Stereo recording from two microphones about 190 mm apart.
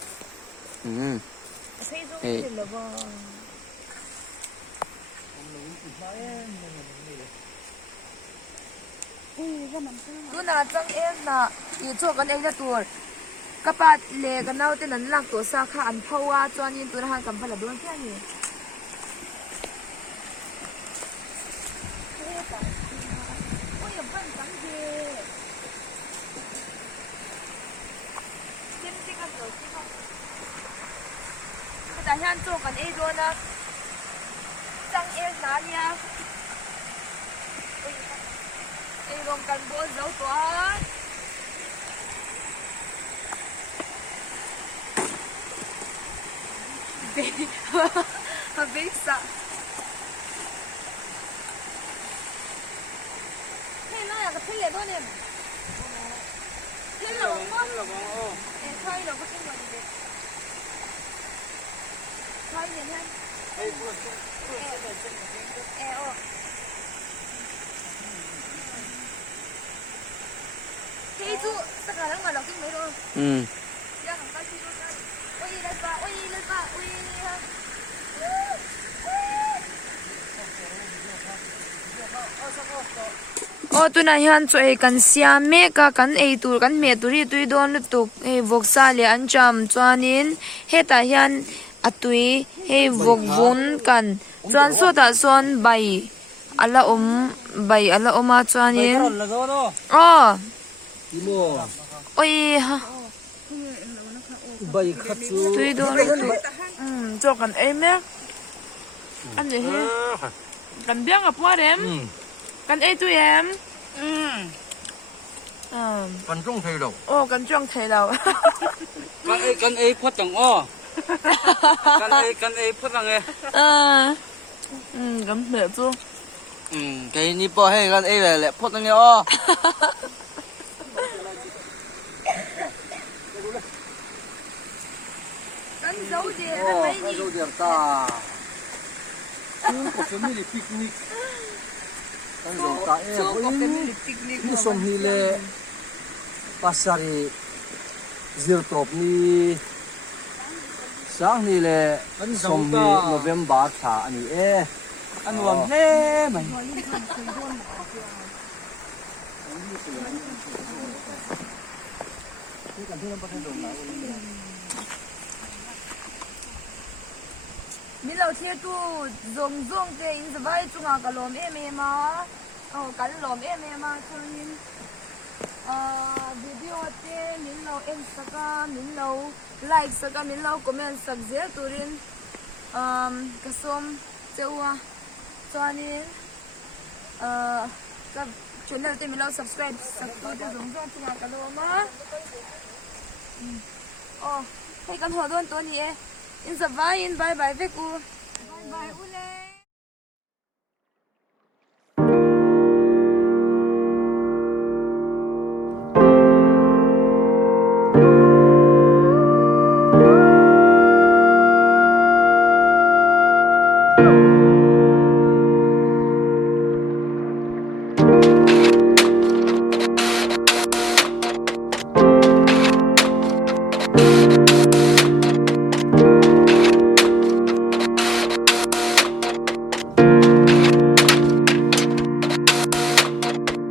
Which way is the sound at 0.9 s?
20° right (ahead or behind).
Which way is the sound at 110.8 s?
35° left (ahead or behind).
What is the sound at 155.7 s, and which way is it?
Speech, 5° right (ahead or behind).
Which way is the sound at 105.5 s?
5° right (ahead or behind).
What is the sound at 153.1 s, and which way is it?
Speech, centre (ahead or behind).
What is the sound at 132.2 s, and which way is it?
Cough, 10° right (ahead or behind).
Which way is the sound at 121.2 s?
30° left (ahead or behind).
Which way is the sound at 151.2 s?
Centre (ahead or behind).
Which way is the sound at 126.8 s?
30° right (ahead or behind).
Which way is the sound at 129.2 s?
30° left (ahead or behind).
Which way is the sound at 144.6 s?
20° right (ahead or behind).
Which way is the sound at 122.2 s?
5° right (ahead or behind).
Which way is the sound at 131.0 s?
15° left (ahead or behind).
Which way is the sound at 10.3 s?
10° right (ahead or behind).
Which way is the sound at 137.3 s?
15° right (ahead or behind).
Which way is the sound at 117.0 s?
30° left (ahead or behind).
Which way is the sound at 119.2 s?
40° right (ahead or behind).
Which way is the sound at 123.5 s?
25° left (ahead or behind).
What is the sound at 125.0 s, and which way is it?
Speech, 30° left (ahead or behind).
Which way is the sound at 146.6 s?
20° right (ahead or behind).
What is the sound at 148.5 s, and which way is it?
Speech, 15° right (ahead or behind).